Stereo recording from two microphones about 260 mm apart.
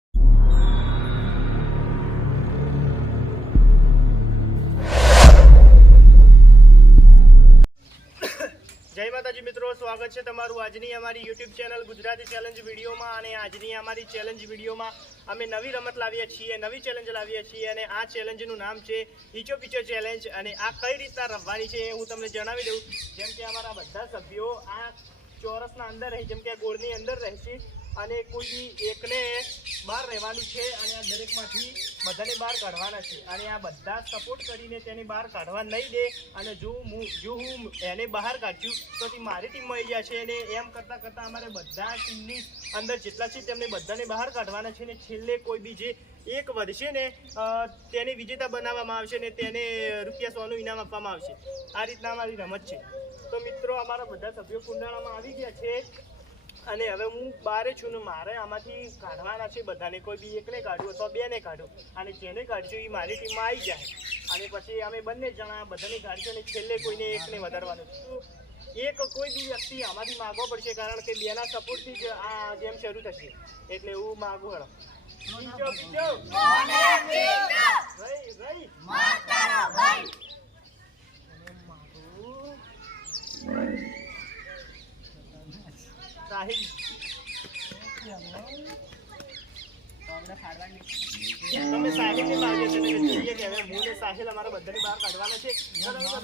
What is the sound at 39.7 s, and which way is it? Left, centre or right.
A man's voice, centre.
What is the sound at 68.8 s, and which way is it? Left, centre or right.
Speech, centre.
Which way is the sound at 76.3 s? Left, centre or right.
Centre.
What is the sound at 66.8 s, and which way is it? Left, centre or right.
Speech, centre.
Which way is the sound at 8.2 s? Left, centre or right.
Centre.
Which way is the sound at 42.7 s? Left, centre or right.
Centre.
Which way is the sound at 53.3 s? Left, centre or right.
Centre.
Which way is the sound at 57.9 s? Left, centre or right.
Centre.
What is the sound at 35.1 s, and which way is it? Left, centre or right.
Speech, centre.